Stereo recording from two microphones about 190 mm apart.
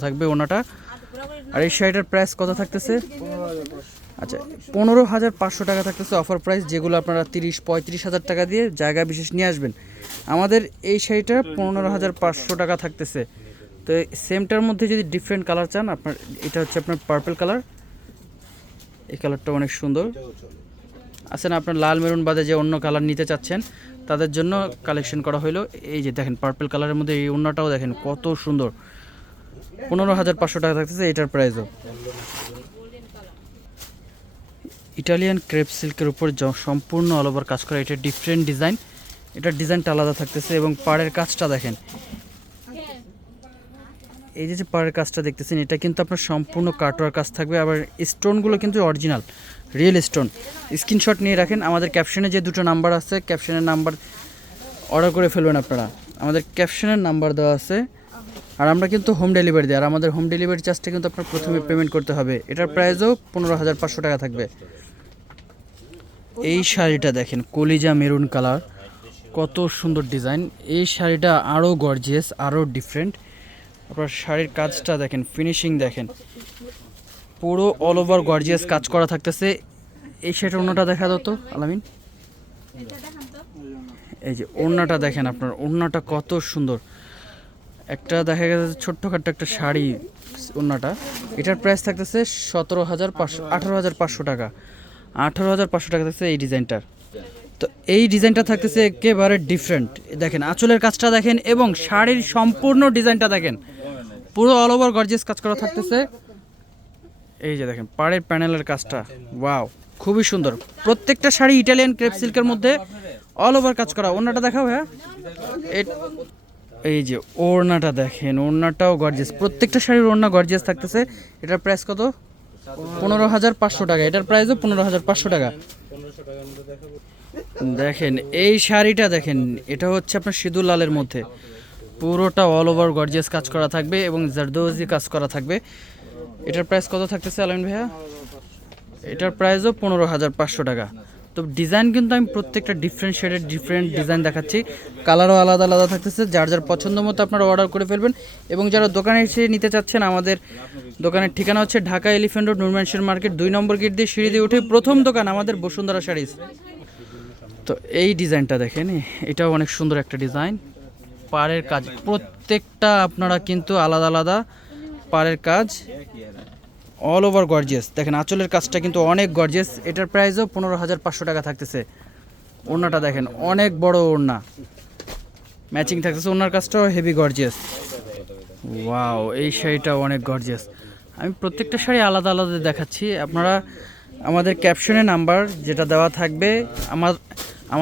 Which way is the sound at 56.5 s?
5° right (ahead or behind).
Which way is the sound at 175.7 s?
5° right (ahead or behind).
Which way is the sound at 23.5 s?
5° right (ahead or behind).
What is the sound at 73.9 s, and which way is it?
Speech, 5° right (ahead or behind).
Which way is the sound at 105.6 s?
25° right (ahead or behind).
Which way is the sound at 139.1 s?
5° right (ahead or behind).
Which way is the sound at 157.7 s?
5° right (ahead or behind).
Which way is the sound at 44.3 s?
15° right (ahead or behind).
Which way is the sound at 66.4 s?
Centre (ahead or behind).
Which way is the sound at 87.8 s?
5° right (ahead or behind).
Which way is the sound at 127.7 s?
5° right (ahead or behind).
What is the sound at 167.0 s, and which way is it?
Speech, centre (ahead or behind).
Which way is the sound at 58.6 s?
15° right (ahead or behind).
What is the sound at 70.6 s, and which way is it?
Speech, 25° right (ahead or behind).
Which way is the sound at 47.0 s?
10° right (ahead or behind).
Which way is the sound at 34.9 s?
Centre (ahead or behind).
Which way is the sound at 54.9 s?
5° left (ahead or behind).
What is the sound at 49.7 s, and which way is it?
Speech, centre (ahead or behind).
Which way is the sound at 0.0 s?
Centre (ahead or behind).